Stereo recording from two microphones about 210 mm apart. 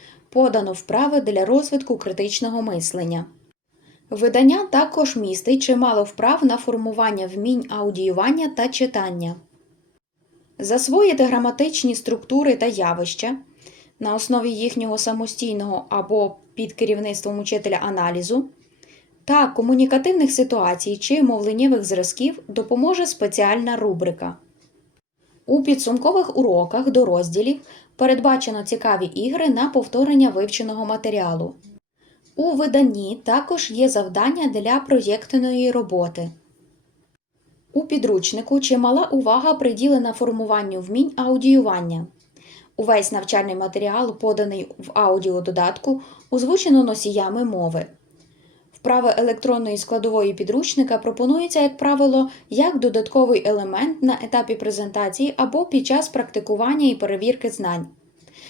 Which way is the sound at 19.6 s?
35° left (ahead or behind).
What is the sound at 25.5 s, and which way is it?
Speech, 35° left (ahead or behind).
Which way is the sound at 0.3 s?
35° left (ahead or behind).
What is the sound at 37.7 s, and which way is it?
Speech, 35° left (ahead or behind).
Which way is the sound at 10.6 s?
35° left (ahead or behind).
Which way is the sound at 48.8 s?
35° left (ahead or behind).